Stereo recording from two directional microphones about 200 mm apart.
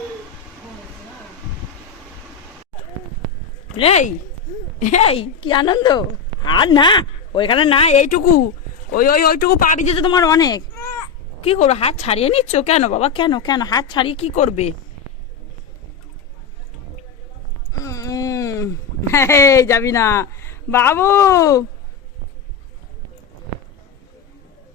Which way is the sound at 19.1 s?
15° left (ahead or behind).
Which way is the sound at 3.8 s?
30° left (ahead or behind).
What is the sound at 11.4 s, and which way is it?
Speech, 30° left (ahead or behind).